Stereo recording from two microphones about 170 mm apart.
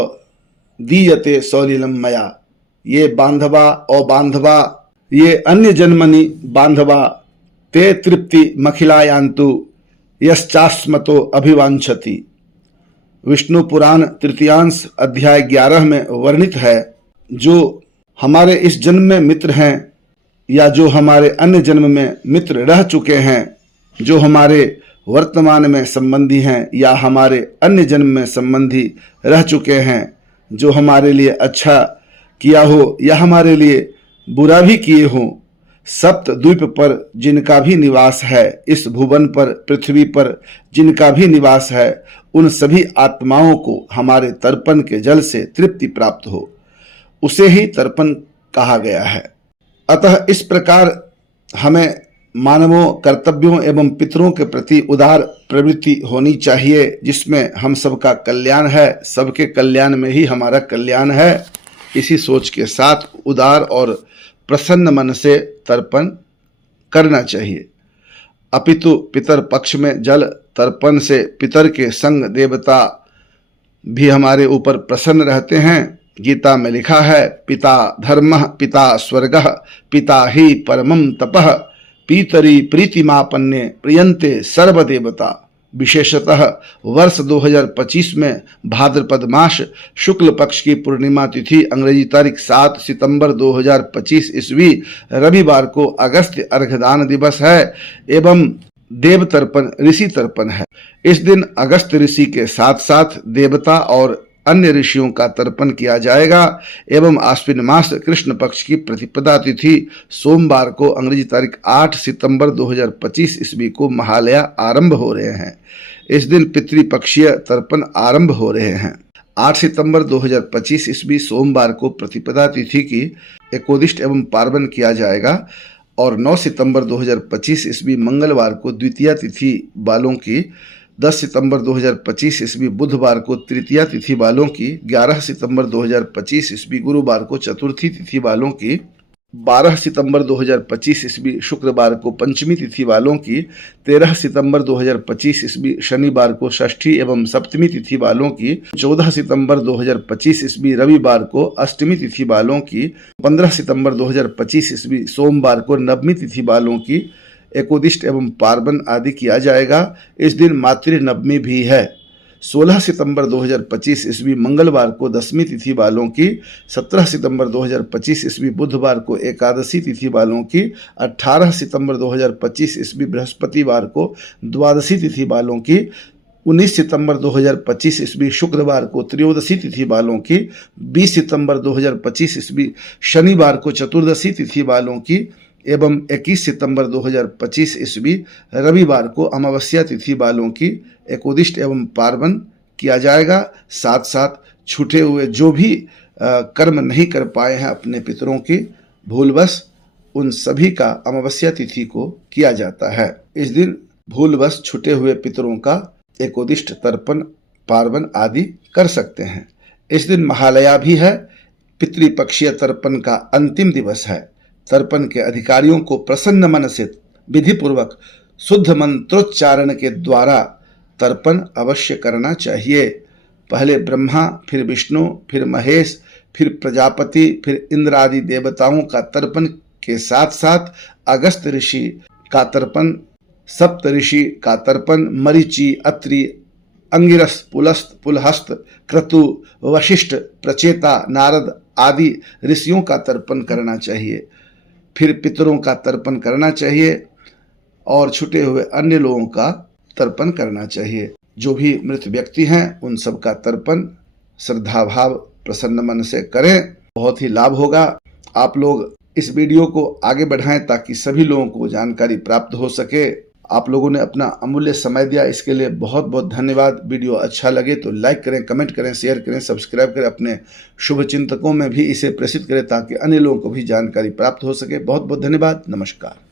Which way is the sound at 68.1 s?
10° right (ahead or behind).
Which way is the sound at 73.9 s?
Centre (ahead or behind).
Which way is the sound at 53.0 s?
20° right (ahead or behind).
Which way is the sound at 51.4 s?
15° right (ahead or behind).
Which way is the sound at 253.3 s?
20° right (ahead or behind).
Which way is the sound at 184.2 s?
20° right (ahead or behind).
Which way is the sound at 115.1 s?
15° right (ahead or behind).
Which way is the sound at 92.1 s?
10° right (ahead or behind).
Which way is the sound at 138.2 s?
10° right (ahead or behind).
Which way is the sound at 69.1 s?
5° right (ahead or behind).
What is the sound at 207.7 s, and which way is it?
Speech, 20° right (ahead or behind).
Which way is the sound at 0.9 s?
20° right (ahead or behind).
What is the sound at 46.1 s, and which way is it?
A man's voice, 15° right (ahead or behind).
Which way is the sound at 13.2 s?
10° right (ahead or behind).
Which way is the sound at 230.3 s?
20° right (ahead or behind).